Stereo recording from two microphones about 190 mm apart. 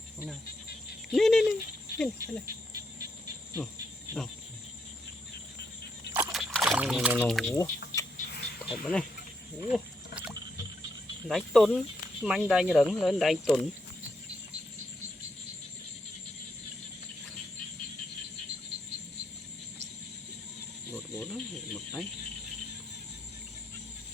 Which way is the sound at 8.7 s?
5° left (ahead or behind).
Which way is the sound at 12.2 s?
5° right (ahead or behind).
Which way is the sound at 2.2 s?
15° right (ahead or behind).